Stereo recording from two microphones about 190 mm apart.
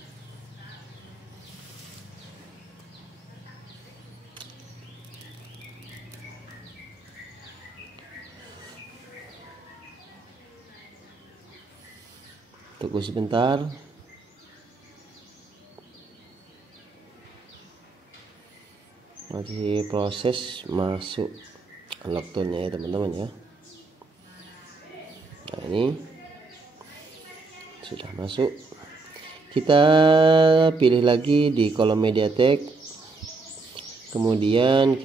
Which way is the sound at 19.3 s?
30° right (ahead or behind).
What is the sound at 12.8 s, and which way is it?
Speech, 25° right (ahead or behind).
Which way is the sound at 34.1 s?
25° right (ahead or behind).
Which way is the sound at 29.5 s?
25° right (ahead or behind).